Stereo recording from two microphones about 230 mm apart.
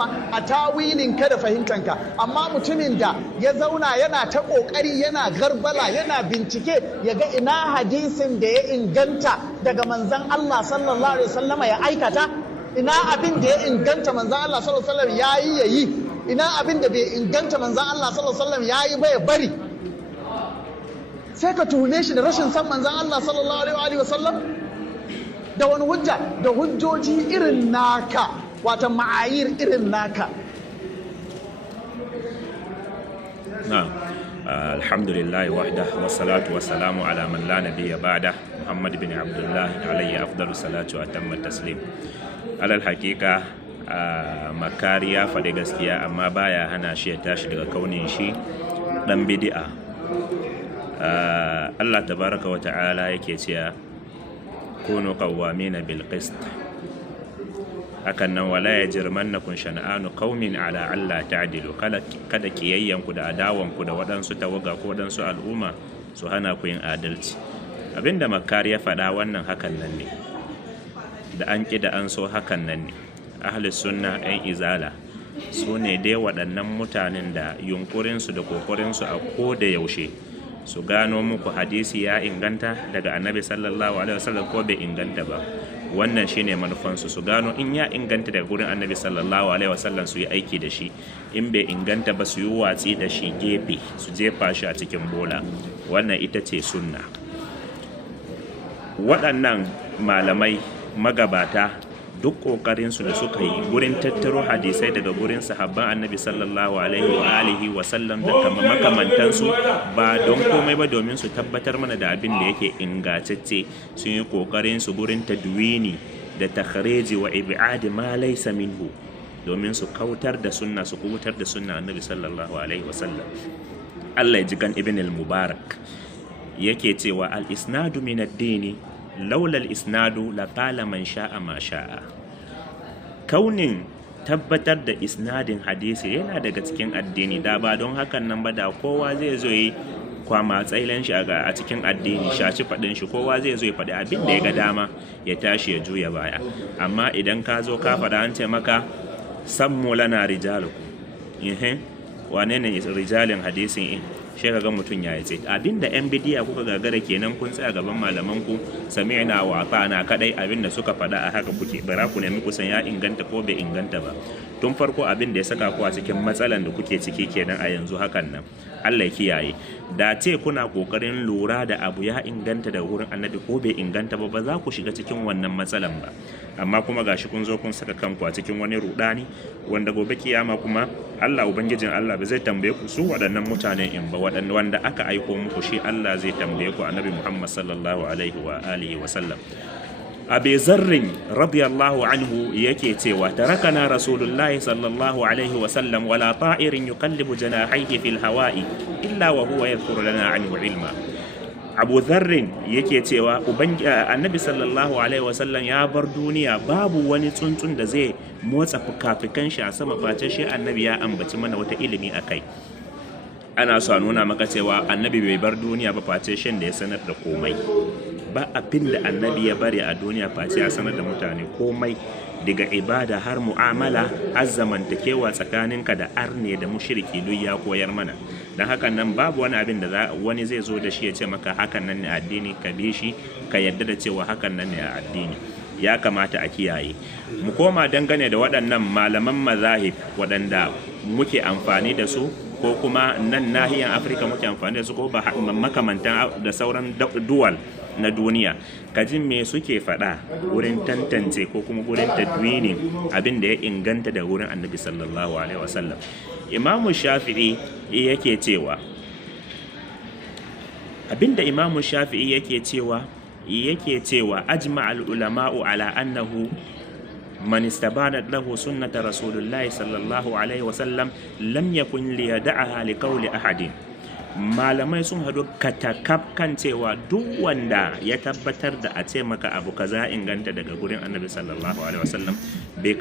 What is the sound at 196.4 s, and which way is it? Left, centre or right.
Speech, centre.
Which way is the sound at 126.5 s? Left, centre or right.
Centre.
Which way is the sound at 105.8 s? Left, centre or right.
Centre.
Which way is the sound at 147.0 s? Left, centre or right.
Centre.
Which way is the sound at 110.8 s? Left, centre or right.
Centre.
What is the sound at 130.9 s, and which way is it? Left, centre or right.
A man's voice, centre.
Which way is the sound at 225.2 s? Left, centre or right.
Left.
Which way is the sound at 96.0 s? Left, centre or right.
Centre.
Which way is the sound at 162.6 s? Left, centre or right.
Centre.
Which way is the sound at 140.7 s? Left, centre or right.
Centre.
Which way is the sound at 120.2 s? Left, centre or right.
Centre.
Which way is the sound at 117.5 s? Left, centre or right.
Left.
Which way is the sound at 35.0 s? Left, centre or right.
Centre.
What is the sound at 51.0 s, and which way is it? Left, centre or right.
A man's voice, left.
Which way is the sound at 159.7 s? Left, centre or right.
Centre.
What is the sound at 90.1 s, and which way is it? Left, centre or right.
Speech, centre.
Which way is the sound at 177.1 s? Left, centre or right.
Centre.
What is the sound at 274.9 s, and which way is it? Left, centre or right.
A man's voice, centre.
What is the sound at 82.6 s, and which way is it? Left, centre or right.
Speech, left.